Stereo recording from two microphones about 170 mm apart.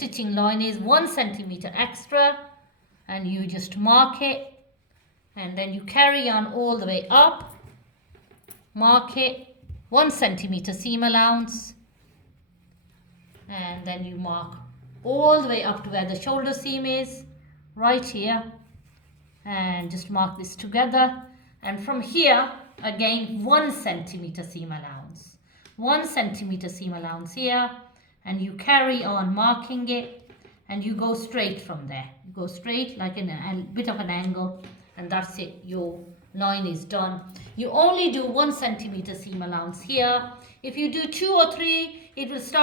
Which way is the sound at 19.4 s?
60° left (ahead or behind).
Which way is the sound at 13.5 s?
55° left (ahead or behind).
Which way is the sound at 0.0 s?
60° left (ahead or behind).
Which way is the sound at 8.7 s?
60° left (ahead or behind).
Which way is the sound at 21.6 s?
70° left (ahead or behind).